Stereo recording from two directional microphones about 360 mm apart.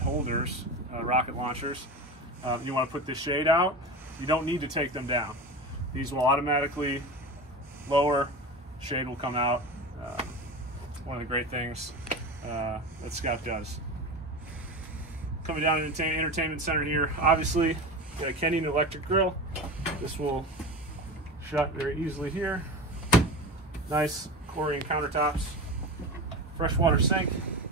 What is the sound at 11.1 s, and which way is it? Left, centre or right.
Speech, centre.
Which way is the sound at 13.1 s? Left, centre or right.
Centre.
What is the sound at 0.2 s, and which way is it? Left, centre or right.
Speech, centre.